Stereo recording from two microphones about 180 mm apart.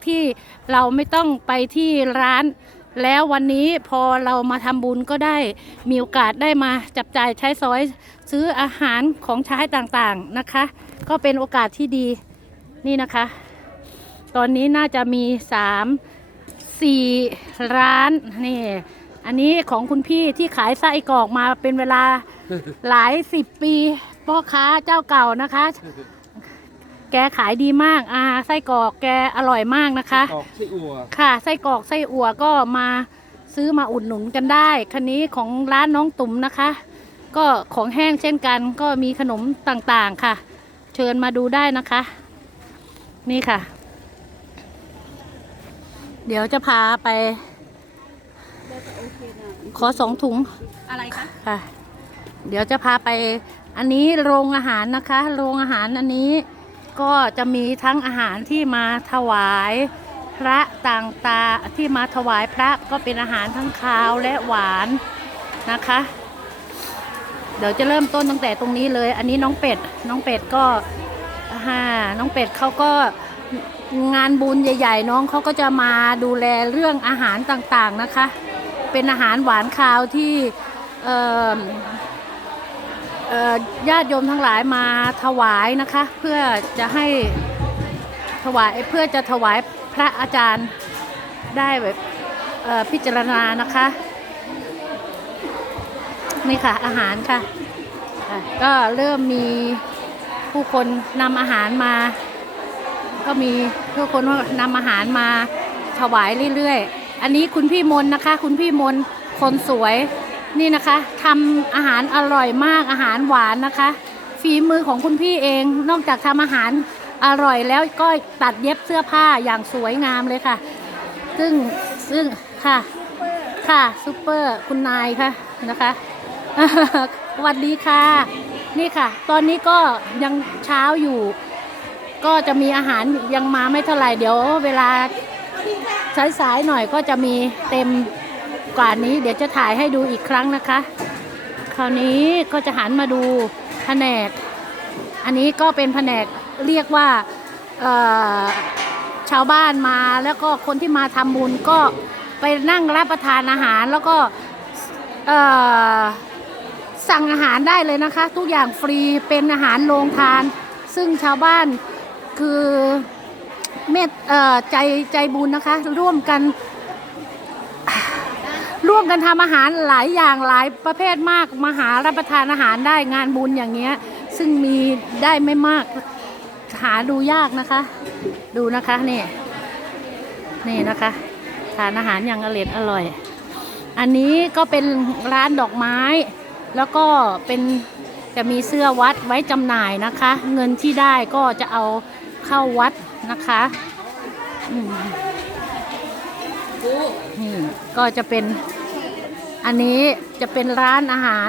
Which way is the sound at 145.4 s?
15° left (ahead or behind).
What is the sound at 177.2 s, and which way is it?
Speech, 25° left (ahead or behind).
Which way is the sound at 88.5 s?
15° left (ahead or behind).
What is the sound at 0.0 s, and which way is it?
A woman's voice, 5° left (ahead or behind).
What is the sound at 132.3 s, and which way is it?
A woman's voice, centre (ahead or behind).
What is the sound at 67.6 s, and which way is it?
A woman's voice, centre (ahead or behind).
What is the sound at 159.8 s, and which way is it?
Speech, 5° right (ahead or behind).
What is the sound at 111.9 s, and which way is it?
A woman's voice, 10° left (ahead or behind).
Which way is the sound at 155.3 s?
15° left (ahead or behind).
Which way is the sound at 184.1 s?
30° right (ahead or behind).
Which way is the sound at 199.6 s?
15° left (ahead or behind).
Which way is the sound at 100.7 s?
5° right (ahead or behind).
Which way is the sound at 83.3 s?
20° left (ahead or behind).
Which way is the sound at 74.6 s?
15° left (ahead or behind).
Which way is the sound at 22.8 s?
10° right (ahead or behind).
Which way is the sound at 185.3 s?
Centre (ahead or behind).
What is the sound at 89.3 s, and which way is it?
Speech, 5° left (ahead or behind).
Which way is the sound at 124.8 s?
20° left (ahead or behind).